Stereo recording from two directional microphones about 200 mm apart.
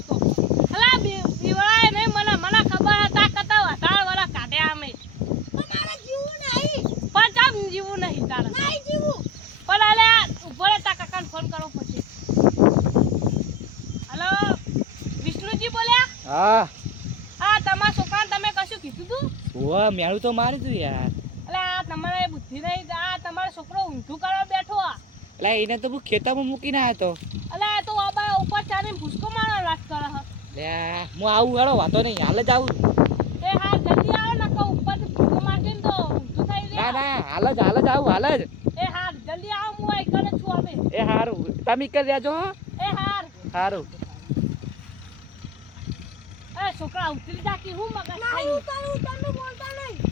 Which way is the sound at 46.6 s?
Centre (ahead or behind).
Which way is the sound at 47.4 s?
15° right (ahead or behind).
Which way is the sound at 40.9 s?
10° right (ahead or behind).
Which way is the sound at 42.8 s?
5° left (ahead or behind).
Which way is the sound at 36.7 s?
20° right (ahead or behind).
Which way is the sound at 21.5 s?
5° left (ahead or behind).